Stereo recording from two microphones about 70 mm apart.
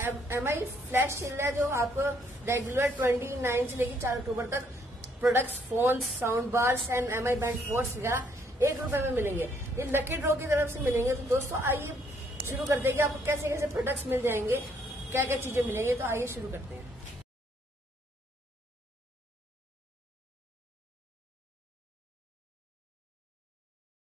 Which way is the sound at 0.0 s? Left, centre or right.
Right.